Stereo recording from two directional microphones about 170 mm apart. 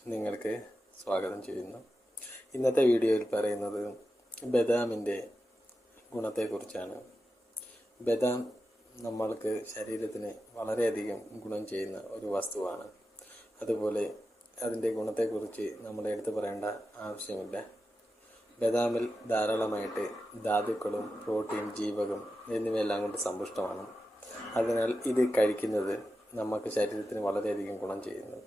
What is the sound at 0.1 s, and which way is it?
A man's voice, 10° left (ahead or behind).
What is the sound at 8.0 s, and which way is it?
A man's voice, 15° left (ahead or behind).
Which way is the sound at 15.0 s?
10° left (ahead or behind).